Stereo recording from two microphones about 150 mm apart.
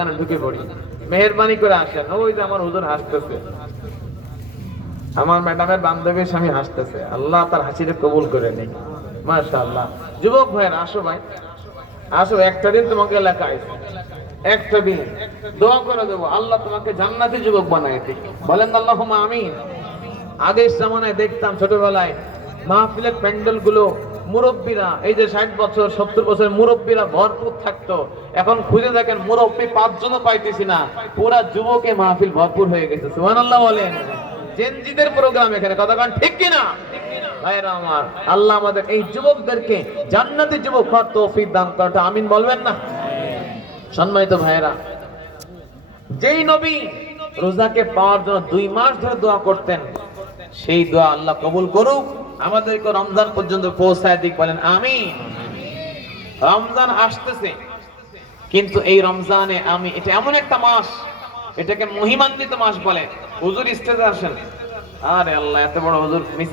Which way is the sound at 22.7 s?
35° right (ahead or behind).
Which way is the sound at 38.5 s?
35° right (ahead or behind).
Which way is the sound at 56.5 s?
40° right (ahead or behind).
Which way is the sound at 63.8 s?
50° left (ahead or behind).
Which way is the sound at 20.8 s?
40° right (ahead or behind).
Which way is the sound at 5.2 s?
40° right (ahead or behind).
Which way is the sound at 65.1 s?
35° right (ahead or behind).